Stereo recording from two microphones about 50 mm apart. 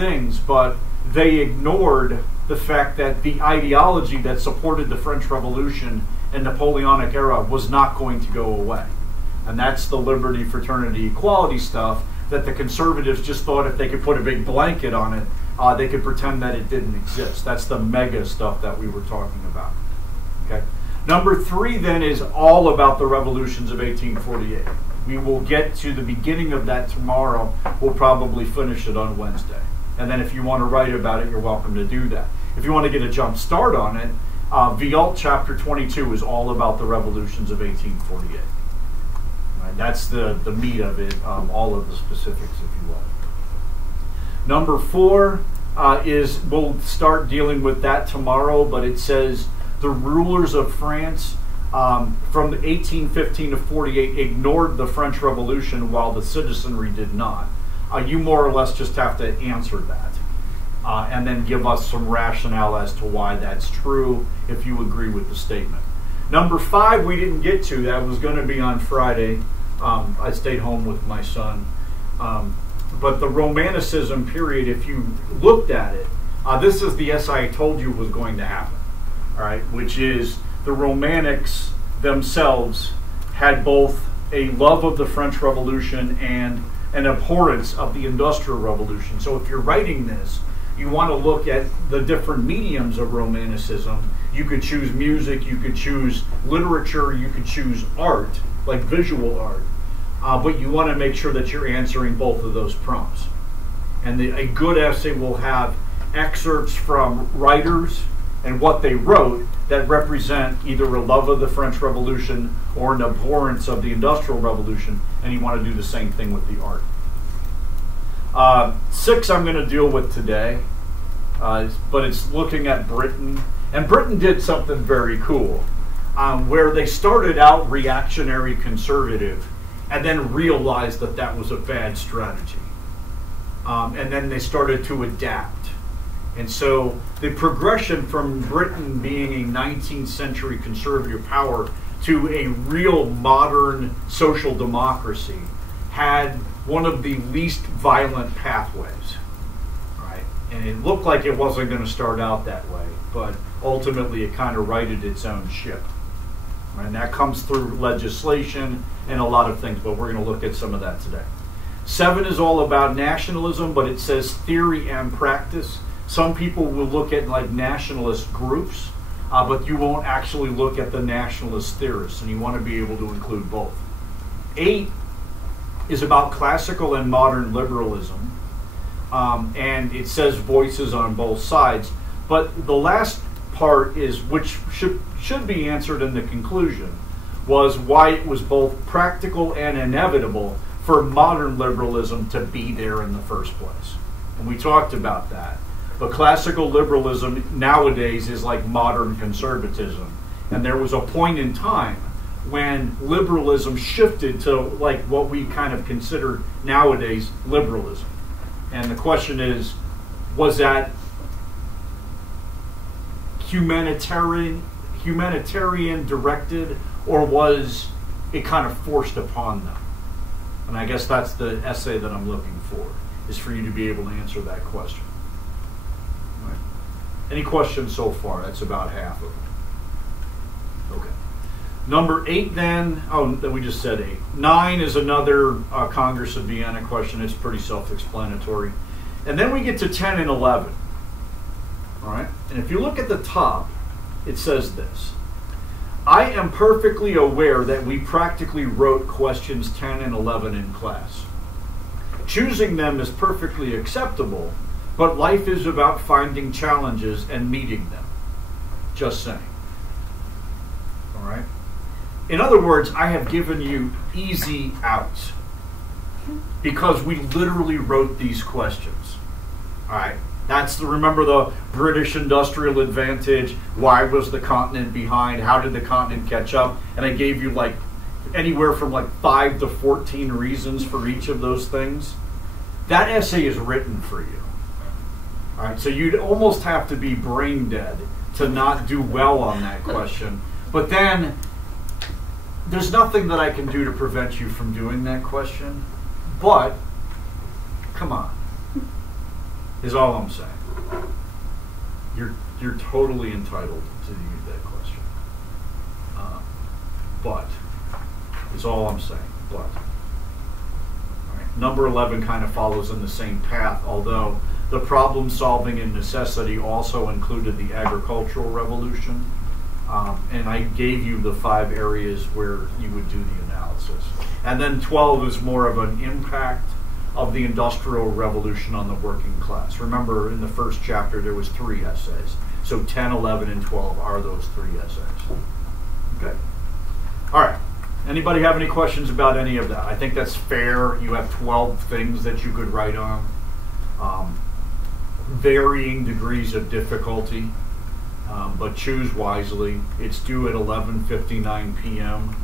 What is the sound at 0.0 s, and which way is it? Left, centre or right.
Speech, centre.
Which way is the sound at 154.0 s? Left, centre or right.
Centre.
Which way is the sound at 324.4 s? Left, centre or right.
Centre.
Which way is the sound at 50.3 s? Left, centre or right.
Centre.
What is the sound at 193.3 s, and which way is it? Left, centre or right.
Speech, left.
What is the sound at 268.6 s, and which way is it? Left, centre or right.
Speech, centre.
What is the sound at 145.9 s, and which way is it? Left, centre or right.
A man's voice, centre.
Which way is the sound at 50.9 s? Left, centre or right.
Left.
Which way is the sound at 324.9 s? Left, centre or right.
Centre.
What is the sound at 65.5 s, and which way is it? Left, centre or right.
A man's voice, centre.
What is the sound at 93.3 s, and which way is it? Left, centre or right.
Speech, centre.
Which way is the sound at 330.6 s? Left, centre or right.
Left.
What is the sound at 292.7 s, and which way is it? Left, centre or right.
A man's voice, centre.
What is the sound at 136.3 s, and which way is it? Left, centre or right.
Speech, centre.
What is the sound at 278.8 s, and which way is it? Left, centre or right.
Speech, centre.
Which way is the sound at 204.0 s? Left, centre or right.
Centre.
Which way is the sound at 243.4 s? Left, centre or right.
Centre.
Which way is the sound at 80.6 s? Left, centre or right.
Centre.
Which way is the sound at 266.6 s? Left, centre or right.
Centre.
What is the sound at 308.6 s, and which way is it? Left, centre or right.
Speech, centre.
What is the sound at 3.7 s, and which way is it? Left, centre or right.
Speech, centre.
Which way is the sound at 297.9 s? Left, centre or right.
Centre.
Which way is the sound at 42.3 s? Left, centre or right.
Right.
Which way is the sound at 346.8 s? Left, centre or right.
Left.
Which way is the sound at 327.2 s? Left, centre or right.
Centre.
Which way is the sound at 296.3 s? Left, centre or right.
Centre.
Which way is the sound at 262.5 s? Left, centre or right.
Centre.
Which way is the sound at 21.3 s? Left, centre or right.
Centre.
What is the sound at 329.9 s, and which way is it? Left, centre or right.
Speech, centre.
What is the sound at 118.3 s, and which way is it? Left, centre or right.
Speech, centre.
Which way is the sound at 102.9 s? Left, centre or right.
Left.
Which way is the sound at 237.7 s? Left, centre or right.
Centre.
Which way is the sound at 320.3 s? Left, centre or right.
Centre.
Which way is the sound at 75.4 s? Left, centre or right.
Centre.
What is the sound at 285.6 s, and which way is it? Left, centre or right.
A man's voice, centre.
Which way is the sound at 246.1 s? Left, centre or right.
Centre.